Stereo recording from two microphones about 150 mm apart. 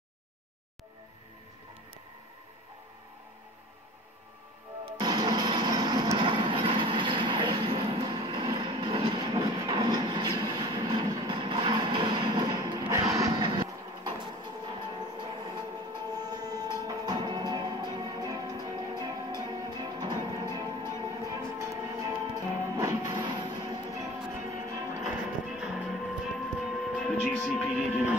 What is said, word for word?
The G C P D can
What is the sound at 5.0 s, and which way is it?
Train, 30° right (ahead or behind).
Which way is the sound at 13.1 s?
25° right (ahead or behind).